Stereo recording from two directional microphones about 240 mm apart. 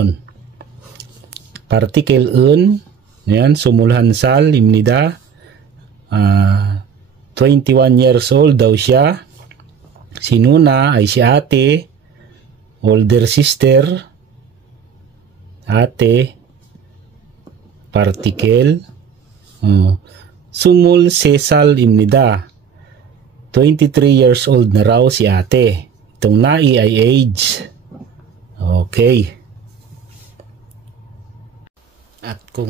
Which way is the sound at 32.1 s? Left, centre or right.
Right.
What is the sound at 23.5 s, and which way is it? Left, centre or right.
Speech, right.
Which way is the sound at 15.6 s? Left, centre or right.
Right.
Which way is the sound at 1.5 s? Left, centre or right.
Right.